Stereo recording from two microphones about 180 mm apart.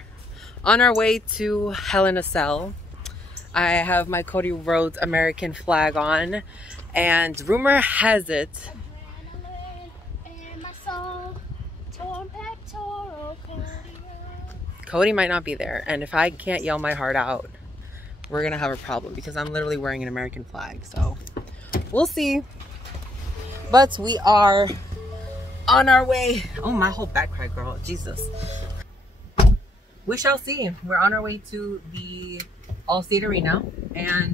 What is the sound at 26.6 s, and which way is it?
Speech, 20° right (ahead or behind).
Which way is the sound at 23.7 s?
25° right (ahead or behind).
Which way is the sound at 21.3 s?
55° left (ahead or behind).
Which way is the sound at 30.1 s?
20° right (ahead or behind).